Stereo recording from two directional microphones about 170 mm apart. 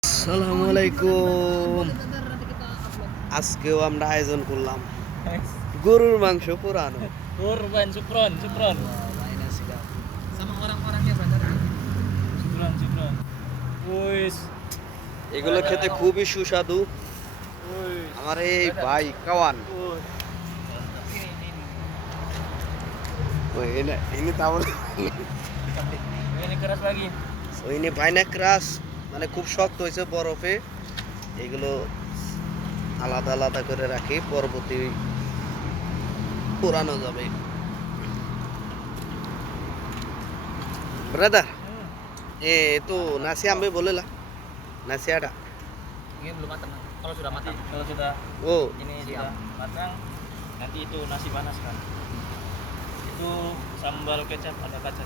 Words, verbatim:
আসসালামু আলাইকুম। আজকেও আমরা আয়োজন করলাম গরুর মাংস পুরানো। Gurur ban supron, supron. Sama orang-orangnya bandar. Supron, supron. Wis. এগুলো খেতে খুবই সুস্বাদু। আমার এই ভাই Cowan. Oh ini ini tahu. Ini keras lagi. So ini banyak keras, মানে খুব শক্ত হয়েছে বরফে। এগুলো আলাদা আলাদা করে রাখি, পরবর্তী পুরানো যাবে। Brother, eh itu nasi ambil boleh lah. Nasi ada. Ini belum matang. Kalau sudah matang, kalau sudah oh ini sudah matang, nanti itu nasi panas kan. Itu sambal kecap ada kacang.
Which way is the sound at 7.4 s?
60° left (ahead or behind).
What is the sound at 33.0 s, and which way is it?
Speech, 20° left (ahead or behind).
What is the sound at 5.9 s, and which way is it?
Speech, 5° right (ahead or behind).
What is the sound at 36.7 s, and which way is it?
Speech, 20° left (ahead or behind).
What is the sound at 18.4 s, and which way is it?
Speech, 5° right (ahead or behind).